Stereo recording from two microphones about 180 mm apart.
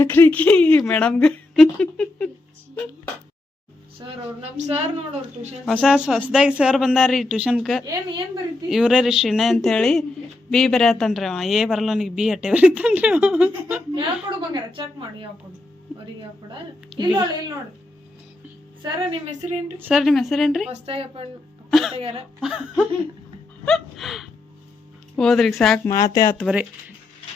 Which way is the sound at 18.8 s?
25° right (ahead or behind).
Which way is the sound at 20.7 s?
35° right (ahead or behind).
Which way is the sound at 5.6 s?
Centre (ahead or behind).